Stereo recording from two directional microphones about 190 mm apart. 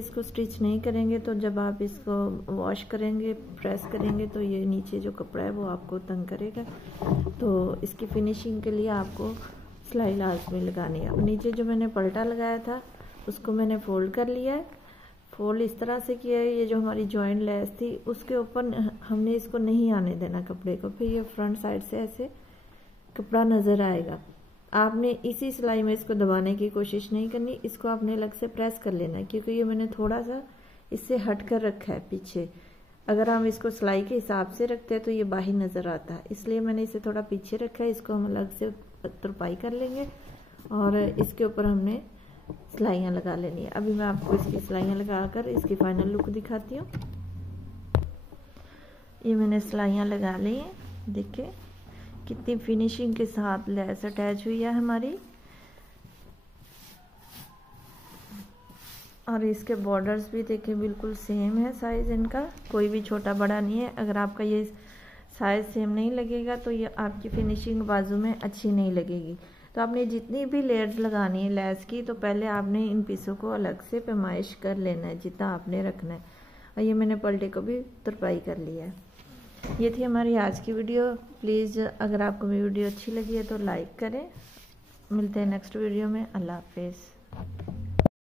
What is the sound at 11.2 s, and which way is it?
A woman's voice, 35° left (ahead or behind).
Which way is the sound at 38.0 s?
25° left (ahead or behind).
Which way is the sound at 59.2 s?
5° left (ahead or behind).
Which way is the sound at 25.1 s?
40° left (ahead or behind).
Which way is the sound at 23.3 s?
35° left (ahead or behind).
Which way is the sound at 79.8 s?
Centre (ahead or behind).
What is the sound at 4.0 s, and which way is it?
Speech, 40° left (ahead or behind).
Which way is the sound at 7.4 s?
30° left (ahead or behind).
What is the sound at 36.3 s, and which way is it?
A woman's voice, 30° left (ahead or behind).